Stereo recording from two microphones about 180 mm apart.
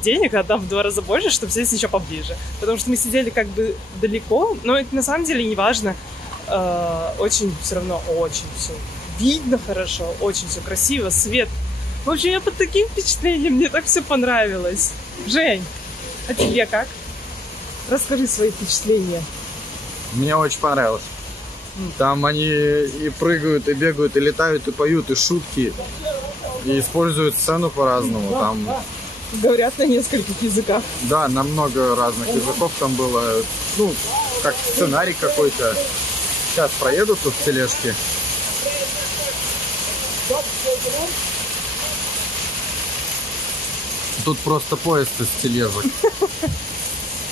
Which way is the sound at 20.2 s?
10° right (ahead or behind).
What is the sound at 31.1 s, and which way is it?
Speech, 10° right (ahead or behind).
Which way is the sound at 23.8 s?
15° right (ahead or behind).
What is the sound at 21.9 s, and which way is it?
Speech, 10° right (ahead or behind).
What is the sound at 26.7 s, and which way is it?
Speech, 10° right (ahead or behind).